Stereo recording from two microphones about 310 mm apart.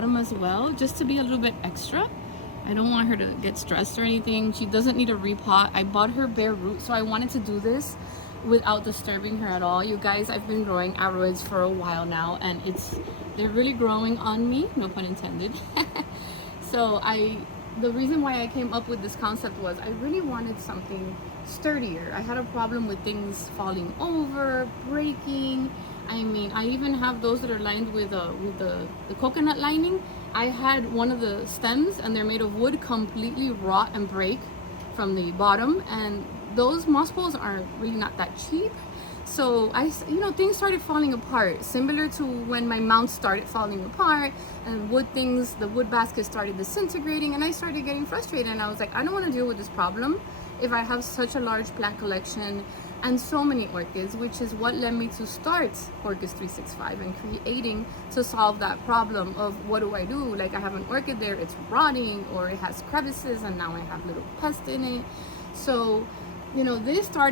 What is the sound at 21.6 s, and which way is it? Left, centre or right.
Speech, centre.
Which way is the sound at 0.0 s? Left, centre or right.
Centre.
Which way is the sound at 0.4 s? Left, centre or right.
Left.